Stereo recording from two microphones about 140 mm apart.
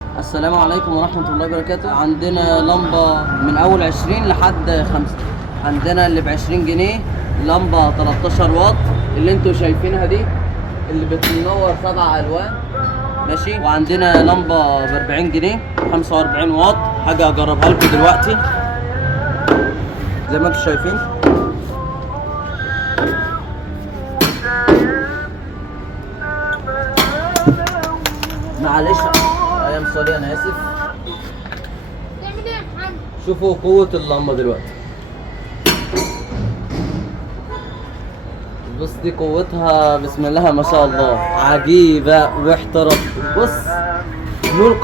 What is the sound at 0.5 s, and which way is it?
Speech, 90° left.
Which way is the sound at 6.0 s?
35° left (ahead or behind).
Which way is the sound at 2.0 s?
40° left (ahead or behind).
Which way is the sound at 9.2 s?
45° left (ahead or behind).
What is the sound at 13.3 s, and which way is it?
Speech, 50° left (ahead or behind).